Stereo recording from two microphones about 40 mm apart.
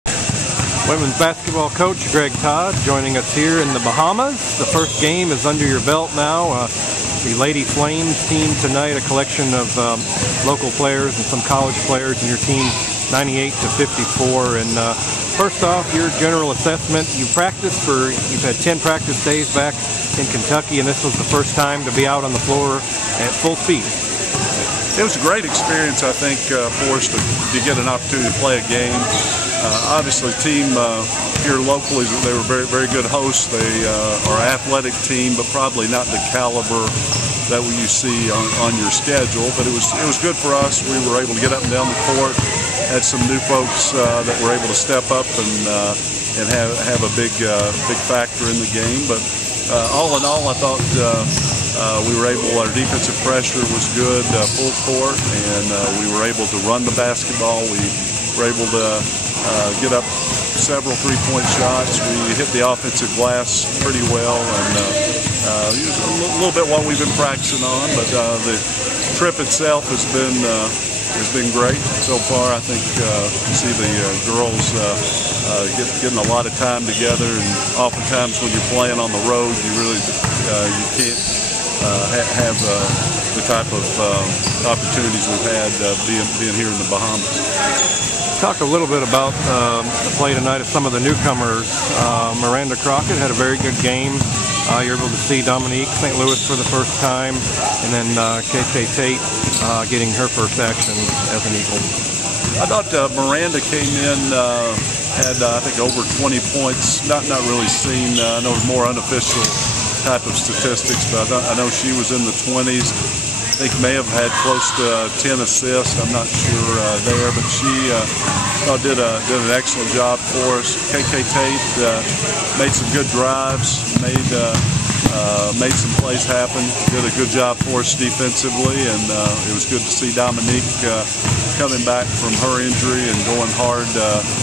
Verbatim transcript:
Women's basketball coach Greg Todd joining us here in the Bahamas. The first game is under your belt now. Uh, the Lady Flames team tonight, a collection of um, local players and some college players, and your team ninety-eight to fifty-four. And uh, first off, your general assessment. You practiced for, you've had ten practice days back in Kentucky, and this was the first time to be out on the floor at full speed. It was a great experience, I think, uh, for us to, to get an opportunity to play a game. Uh, obviously, team uh, here locally, they were very, very good hosts. They uh, are an athletic team, but probably not the caliber that you see on, on your schedule. But it was it was good for us. We were able to get up and down the court. Had some new folks uh, that were able to step up and uh, and have have a big uh, big factor in the game. But uh, all in all, I thought uh, uh, we were able. Our defensive pressure was good, uh, full court, and uh, we were able to run the basketball. We were able to Uh, get up several three-point shots. We hit the offensive glass pretty well, and uh, uh, a little bit what we've been practicing on. But uh, the trip itself has been uh, has been great so far. I think uh, you see the uh, girls uh, uh, get, getting a lot of time together, and oftentimes when you're playing on the road, you really uh, you can't uh, ha have uh, the type of um, opportunities we've had uh, being being here in the Bahamas. Talk a little bit about um, the play tonight of some of the newcomers. Uh, Miranda Crockett had a very good game. Uh, you're able to see Dominique Saint Louis for the first time, and then uh, K K Tate uh, getting her first action as an Eagle. I thought uh, Miranda came in, uh, had uh, I think over twenty points. Not not really seen. Uh, I know it was more unofficial type of statistics, but I, I know she was in the twenties. I think may have had close to uh, ten assists. I'm not sure uh, there, but she uh, did a did an excellent job for us. K K Tate uh, made some good drives, made uh, uh, made some plays happen. Did a good job for us defensively, and uh, it was good to see Dominique uh, coming back from her injury and going hard. Uh,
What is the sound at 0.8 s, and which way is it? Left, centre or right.
Speech, centre.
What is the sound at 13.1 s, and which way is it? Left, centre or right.
Speech, centre.